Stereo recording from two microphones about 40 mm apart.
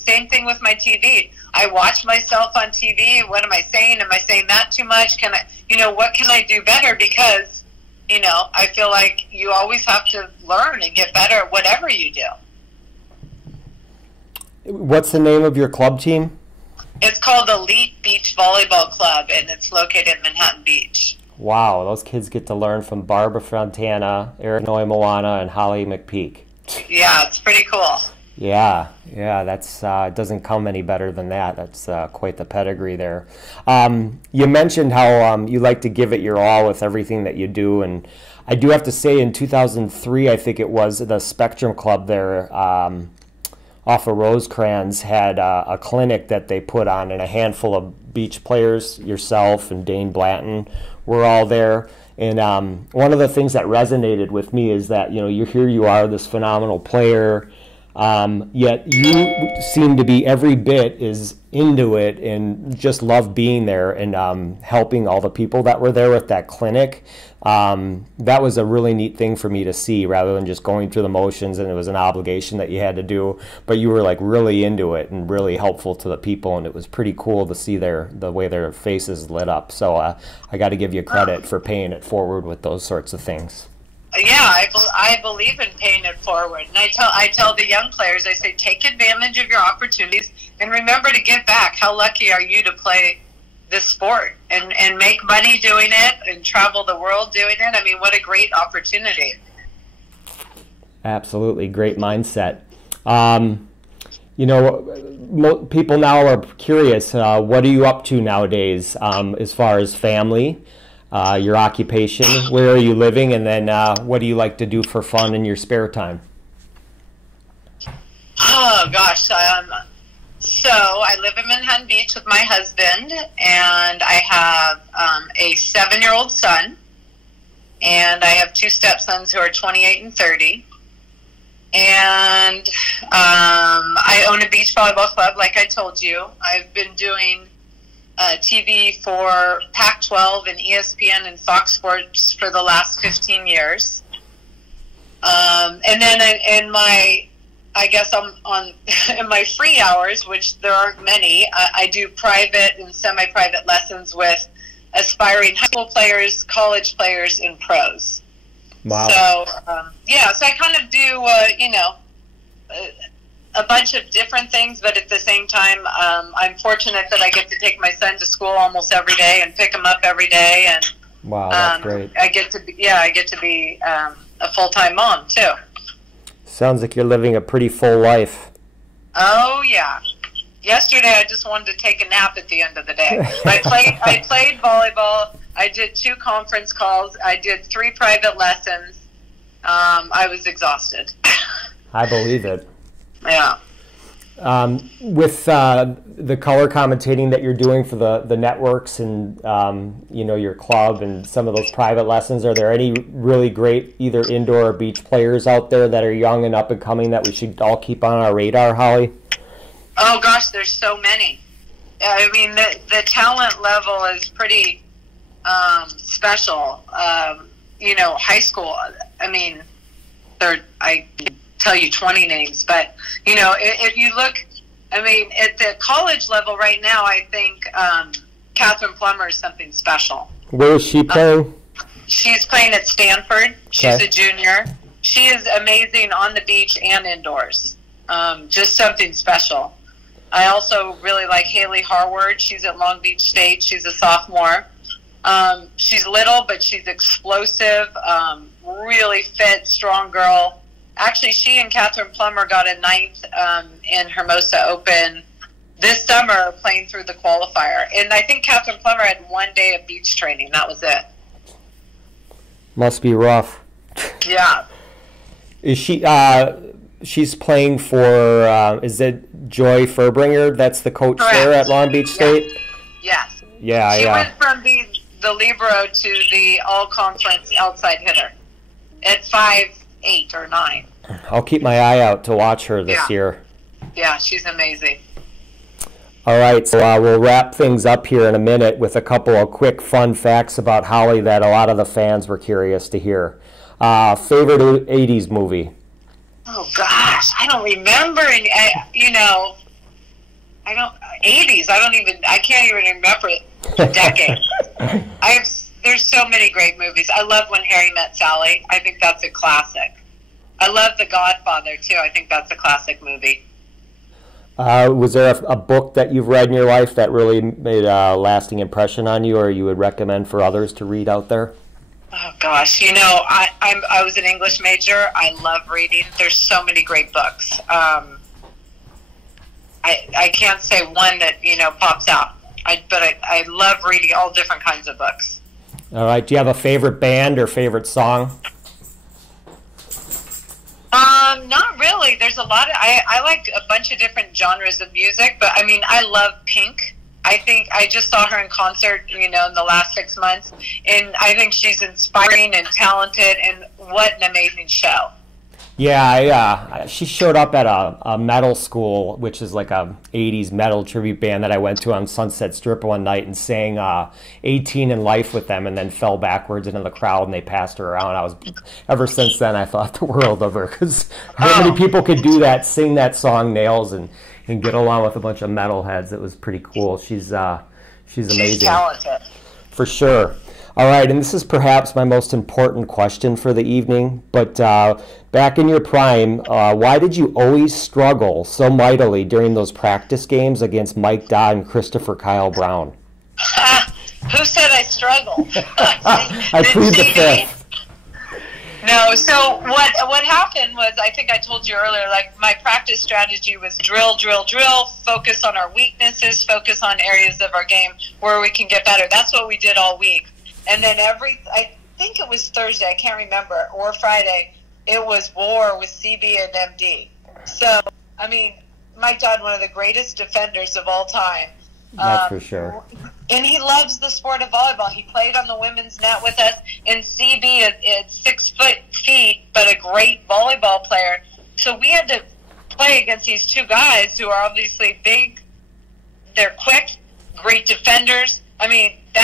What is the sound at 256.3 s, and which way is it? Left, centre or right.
Speech, left.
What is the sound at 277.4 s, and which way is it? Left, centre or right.
A man's voice, left.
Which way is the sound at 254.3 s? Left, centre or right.
Left.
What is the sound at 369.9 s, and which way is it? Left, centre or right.
Speech, centre.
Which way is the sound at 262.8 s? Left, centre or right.
Centre.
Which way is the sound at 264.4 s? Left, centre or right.
Left.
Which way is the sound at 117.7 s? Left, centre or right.
Left.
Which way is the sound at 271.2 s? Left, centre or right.
Left.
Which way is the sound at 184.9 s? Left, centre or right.
Left.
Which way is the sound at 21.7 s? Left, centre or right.
Centre.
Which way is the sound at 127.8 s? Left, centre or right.
Left.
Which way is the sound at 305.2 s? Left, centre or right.
Left.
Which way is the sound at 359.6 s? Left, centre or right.
Centre.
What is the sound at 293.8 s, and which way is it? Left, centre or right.
Speech, centre.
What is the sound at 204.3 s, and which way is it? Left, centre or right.
A woman's voice, left.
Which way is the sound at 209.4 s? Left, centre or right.
Left.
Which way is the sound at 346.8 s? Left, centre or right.
Left.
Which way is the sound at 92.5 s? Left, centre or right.
Left.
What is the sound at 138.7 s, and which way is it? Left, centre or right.
A woman's voice, left.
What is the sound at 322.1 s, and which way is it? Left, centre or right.
A woman's voice, left.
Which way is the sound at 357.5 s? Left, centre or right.
Left.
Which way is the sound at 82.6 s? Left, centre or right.
Centre.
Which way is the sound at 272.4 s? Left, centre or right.
Left.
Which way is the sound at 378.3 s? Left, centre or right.
Left.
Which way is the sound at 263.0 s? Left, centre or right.
Centre.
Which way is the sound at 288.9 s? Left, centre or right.
Centre.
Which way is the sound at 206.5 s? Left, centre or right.
Left.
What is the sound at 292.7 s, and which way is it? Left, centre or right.
Speech, left.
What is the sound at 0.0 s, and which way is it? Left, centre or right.
A woman's voice, left.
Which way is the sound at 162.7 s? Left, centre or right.
Left.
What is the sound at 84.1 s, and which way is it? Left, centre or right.
Speech, left.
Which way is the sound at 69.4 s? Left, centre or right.
Centre.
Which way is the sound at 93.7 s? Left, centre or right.
Left.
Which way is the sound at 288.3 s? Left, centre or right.
Centre.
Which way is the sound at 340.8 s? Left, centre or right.
Left.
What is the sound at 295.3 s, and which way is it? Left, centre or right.
Speech, left.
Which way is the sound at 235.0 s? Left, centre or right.
Left.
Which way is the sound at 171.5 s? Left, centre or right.
Left.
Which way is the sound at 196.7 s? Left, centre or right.
Centre.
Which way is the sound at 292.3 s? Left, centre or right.
Centre.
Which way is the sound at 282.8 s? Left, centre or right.
Left.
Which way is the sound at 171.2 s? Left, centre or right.
Centre.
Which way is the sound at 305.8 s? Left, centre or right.
Left.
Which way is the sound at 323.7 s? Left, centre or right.
Left.